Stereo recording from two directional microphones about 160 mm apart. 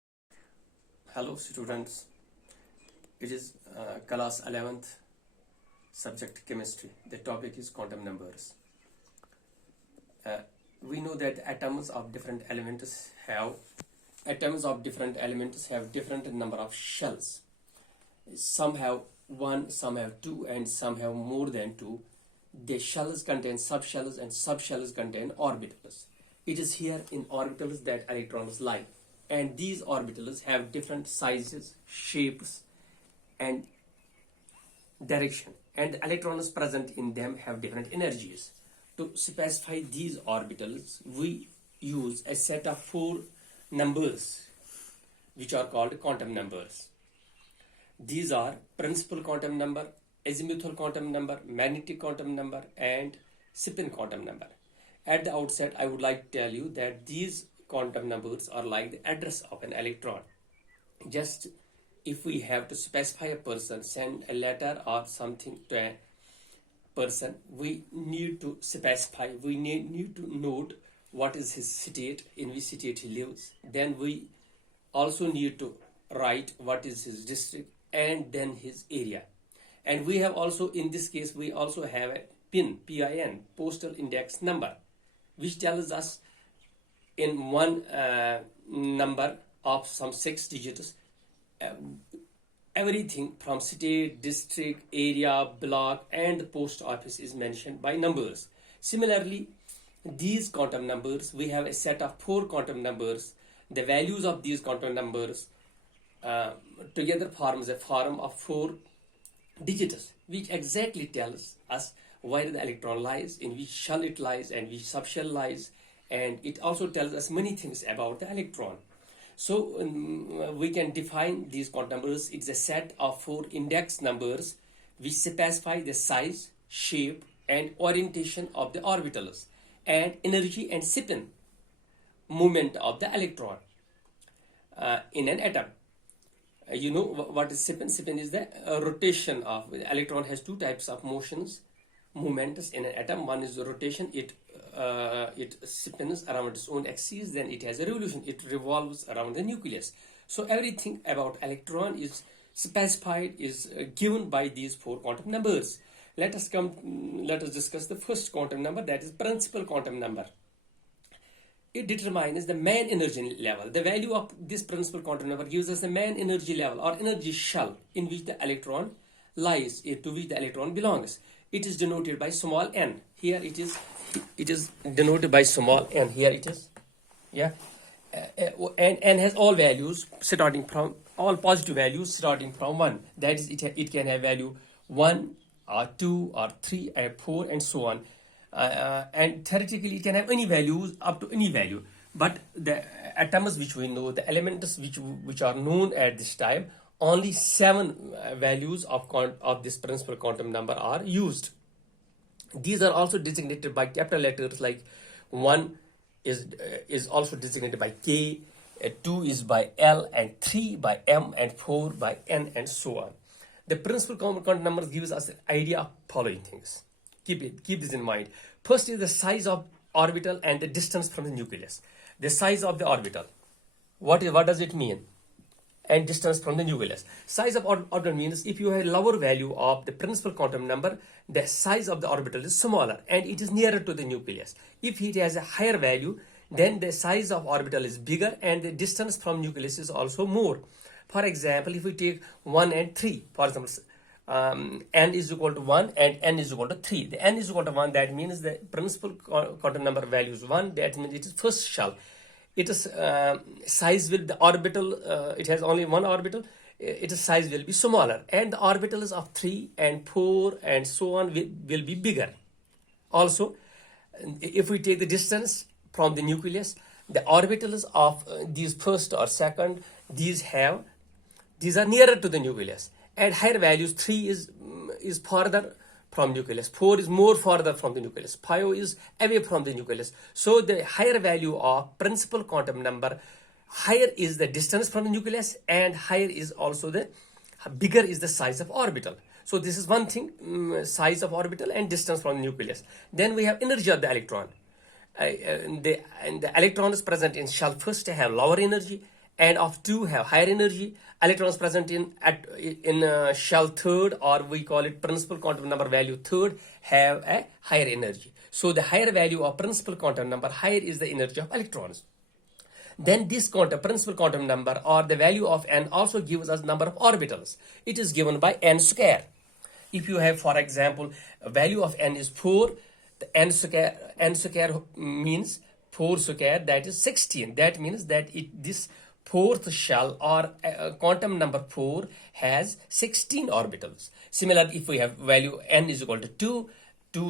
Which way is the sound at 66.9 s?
35° right (ahead or behind).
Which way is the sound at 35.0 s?
20° right (ahead or behind).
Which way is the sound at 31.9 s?
15° right (ahead or behind).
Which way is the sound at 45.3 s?
45° right (ahead or behind).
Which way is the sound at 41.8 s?
35° right (ahead or behind).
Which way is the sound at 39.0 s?
40° right (ahead or behind).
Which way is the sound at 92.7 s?
35° right (ahead or behind).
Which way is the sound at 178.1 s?
25° right (ahead or behind).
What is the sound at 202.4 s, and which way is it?
Speech, 25° right (ahead or behind).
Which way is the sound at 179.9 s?
10° right (ahead or behind).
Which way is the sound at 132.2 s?
40° right (ahead or behind).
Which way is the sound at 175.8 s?
30° right (ahead or behind).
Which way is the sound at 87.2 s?
35° right (ahead or behind).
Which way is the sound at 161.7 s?
40° right (ahead or behind).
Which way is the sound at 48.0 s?
45° right (ahead or behind).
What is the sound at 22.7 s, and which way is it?
Speech, 30° right (ahead or behind).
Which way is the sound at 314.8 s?
25° right (ahead or behind).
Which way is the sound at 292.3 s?
20° right (ahead or behind).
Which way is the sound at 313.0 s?
25° right (ahead or behind).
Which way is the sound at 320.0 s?
20° right (ahead or behind).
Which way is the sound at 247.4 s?
15° right (ahead or behind).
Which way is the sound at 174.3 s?
75° right (ahead or behind).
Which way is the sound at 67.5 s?
35° right (ahead or behind).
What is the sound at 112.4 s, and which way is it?
Speech, 35° right (ahead or behind).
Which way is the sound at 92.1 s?
40° right (ahead or behind).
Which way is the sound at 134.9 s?
35° right (ahead or behind).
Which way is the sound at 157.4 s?
35° right (ahead or behind).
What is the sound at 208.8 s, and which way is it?
Speech, 35° right (ahead or behind).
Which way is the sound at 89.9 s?
35° right (ahead or behind).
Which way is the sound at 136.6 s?
35° right (ahead or behind).